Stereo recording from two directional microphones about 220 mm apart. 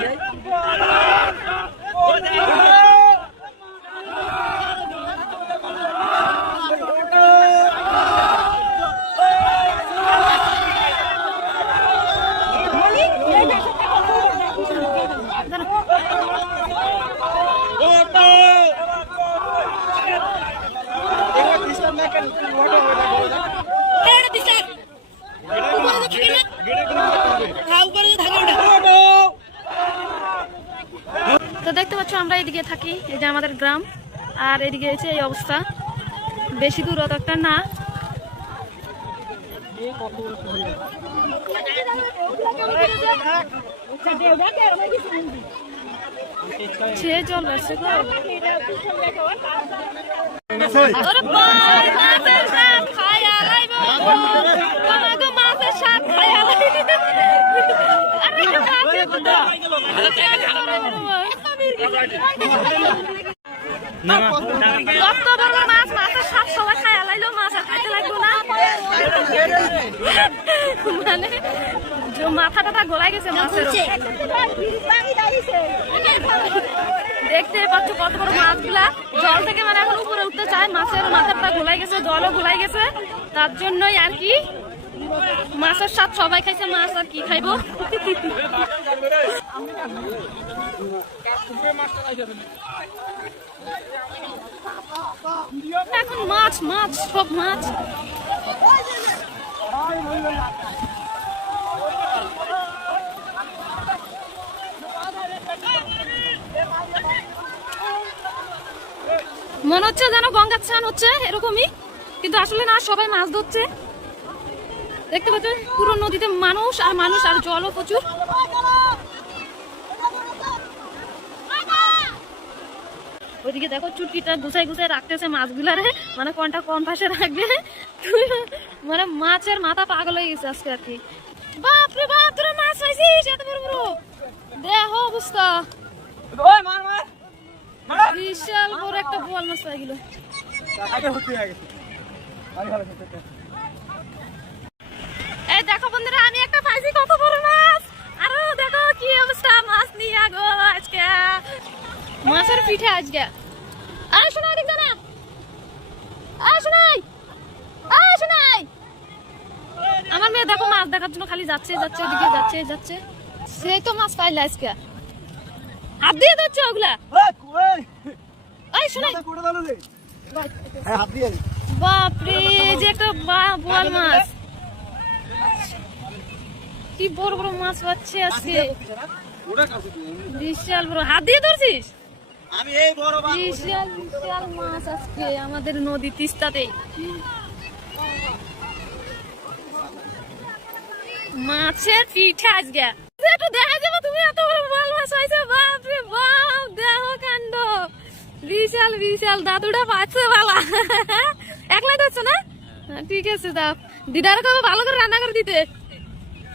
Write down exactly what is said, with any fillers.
তো দেখতে পাচ্ছ আমরা এদিকে থাকি, এই যে আমাদের গ্রাম, আর এদিকে এসে এই অবস্থা, বেশি দূর অত একটা না। সে জল আসছে গো, মাছের স্বাদ খায়া লাইব, মাছের স্বাদ খায়া লাইব। কত বড় মাছ, মাছের স্বাদ সবাই খায়া লাইলো, মাছ আর খাইতে লাগবো না। মানে মাথা টাথা গলাই গেছে মাছের। দেখতে পাচ্ছ কত বড় মাছগুলা জল থেকে মানে এখন উপরে উঠতে চায়, মাছের মাথাটা গলাই গেছে, জলও গলাই গেছে, তার জন্যই আর কি মাছের স্বাদ সবাই খাইছে, মাছ আর কি খাইবো। এখন মাছ মাছ সব মাছ। মনে হচ্ছে যেন গঙ্গার স্নান হচ্ছে এরকমই, কিন্তু আসলে না, সবাই মাছ ধরছে। দেখতে পাচ্ছ পুরো নদীতে মানুষ আর মানুষ, আর জলও প্রচুর। ওইদিকে দেখো চুটকিটা গুছাই গুছাই রাখতেছে মাছগুলারে, মানে কোনটা কোন পাশে রাখবে, মানে মাছের মাথা পাগল হয়ে গেছে আজকে আর কি। বাপরে বাপ, তোরা মাছ পাইছিস এত বড় বড়, দেখ অবস্থা, বিশাল বড় একটা বোয়াল মাছ পাই গেল। এই দেখো বন্ধুরা, আমি একটা পাইছি কত বড় মাছ, আরো দেখো কি অবস্থা মাছ নিয়ে গো আজকে, মাছের পিঠে আজকে। আর শোনাই দেখ না, আর শোনাই, আর শোনাই, আমার মেয়ে দেখো মাছ দেখার জন্য খালি যাচ্ছে যাচ্ছে ওদিকে যাচ্ছে যাচ্ছে, সেই তো মাছ পাইলে আজকে। হাত দিয়ে ধরছে ওগুলা, এই শোনাই বাপরে, এই যে একটা বোয়াল মাছ, কি বড় বড় মাছ পাচ্ছে আজকে, বিশাল বড়। হাত দিয়ে ধরছিস? বিশাল বিশাল মাছ আজকে আমাদের নদী তিস্তাতে, মাছের পিঠে আজকে। একটু দেখা যাবে তুমি, এত বড় বোয়াল মাছ পাইছো, বাপরে বাপ, দেহ কাণ্ড, বিশাল বিশাল। দাদুটা পাচ্ছে বালা, একলাই ধরছো না? ঠিক আছে, দাও দিদার ভালো করে রান্না করে দিতে।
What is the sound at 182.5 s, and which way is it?
A man's voice, 45° right (ahead or behind).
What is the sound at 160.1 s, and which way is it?
Speech, 15° right (ahead or behind).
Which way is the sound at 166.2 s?
10° right (ahead or behind).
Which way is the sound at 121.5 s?
10° left (ahead or behind).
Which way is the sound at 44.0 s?
35° left (ahead or behind).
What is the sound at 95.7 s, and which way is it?
Speech, 5° right (ahead or behind).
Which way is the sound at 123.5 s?
5° right (ahead or behind).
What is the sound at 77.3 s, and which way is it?
A woman's voice, 10° right (ahead or behind).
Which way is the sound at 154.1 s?
20° right (ahead or behind).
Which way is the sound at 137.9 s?
5° right (ahead or behind).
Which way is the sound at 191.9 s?
10° right (ahead or behind).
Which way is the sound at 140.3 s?
30° right (ahead or behind).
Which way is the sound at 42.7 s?
50° right (ahead or behind).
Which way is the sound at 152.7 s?
5° right (ahead or behind).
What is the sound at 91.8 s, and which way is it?
A man's voice, 25° left (ahead or behind).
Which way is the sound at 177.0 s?
15° right (ahead or behind).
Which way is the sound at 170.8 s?
10° right (ahead or behind).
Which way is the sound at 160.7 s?
10° right (ahead or behind).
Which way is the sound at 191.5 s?
10° right (ahead or behind).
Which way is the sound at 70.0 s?
10° right (ahead or behind).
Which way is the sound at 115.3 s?
Centre (ahead or behind).